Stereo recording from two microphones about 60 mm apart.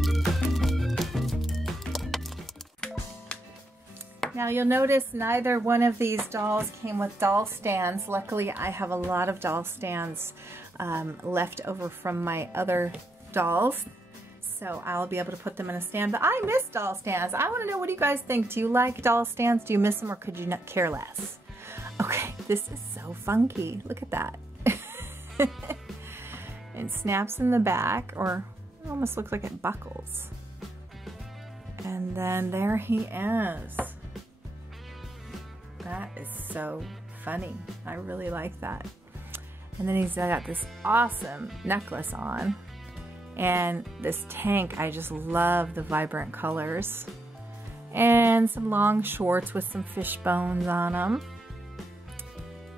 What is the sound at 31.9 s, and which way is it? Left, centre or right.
A woman's voice, right.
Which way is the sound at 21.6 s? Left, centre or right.
Right.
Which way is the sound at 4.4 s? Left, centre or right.
Right.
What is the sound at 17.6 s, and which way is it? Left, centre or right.
A woman's voice, right.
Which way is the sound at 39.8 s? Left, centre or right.
Right.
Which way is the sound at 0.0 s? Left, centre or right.
Centre.